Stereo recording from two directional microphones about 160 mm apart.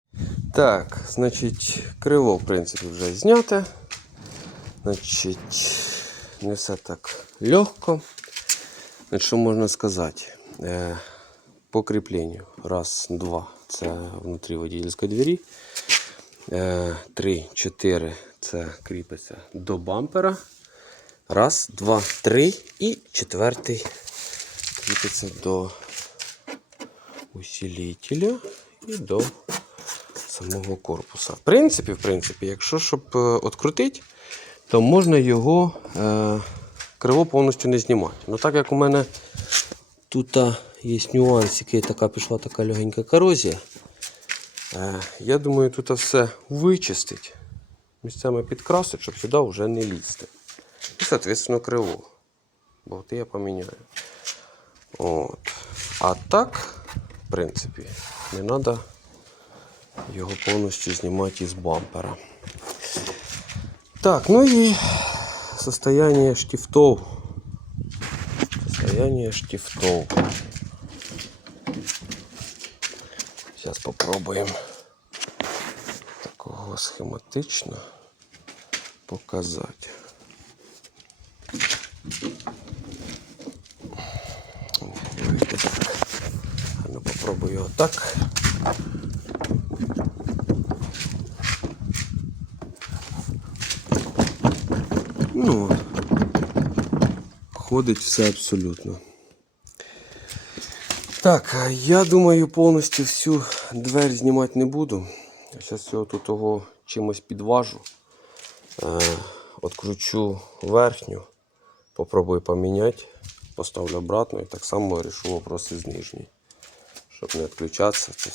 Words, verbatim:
Так, значить, крило, в принципі, вже зняте. Значить, не все так легко. Значить, що можна сказати? Е, по кріпленню. Раз, два. Це внутрі водійської двері. Е, три, чотири. Це кріпиться до бампера. Раз, два, три. І четвертий кріпиться до усилителя і до самого корпуса. В принципі, в принципі, якщо щоб відкрутити, то можна його е, криво повністю не знімати. Ну так як у мене тут є нюансики, така пішла така легенька корозія, е, я думаю, тут все вичистить, місцями підкрасить, щоб сюди вже не лізти. І, соответственно, криво. Болти я поміняю. От. А так, в принципі, не треба його повністю знімати із бампера. Так, ну і состояние штифтов. Состояние штифтов. Сейчас попробуем такого схематично показати. Ну, попробую його так. Ну, ходить все абсолютно. Так, я думаю, повністю всю двері знімати не буду. Зараз його тут того чимось підважу. Е, Откручу верхню, попробую поміняти, поставлю обратно і так само вирішу вопроси з нижньої. Щоб не відключатися.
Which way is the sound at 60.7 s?
40° left (ahead or behind).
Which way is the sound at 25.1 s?
25° left (ahead or behind).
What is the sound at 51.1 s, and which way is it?
Speech, 15° left (ahead or behind).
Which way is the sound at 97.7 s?
20° left (ahead or behind).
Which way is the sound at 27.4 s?
50° left (ahead or behind).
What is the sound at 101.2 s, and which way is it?
Speech, 15° left (ahead or behind).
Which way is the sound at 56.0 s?
35° left (ahead or behind).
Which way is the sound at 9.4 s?
20° left (ahead or behind).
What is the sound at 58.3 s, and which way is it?
Speech, 25° left (ahead or behind).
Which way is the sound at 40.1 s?
40° left (ahead or behind).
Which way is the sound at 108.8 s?
25° left (ahead or behind).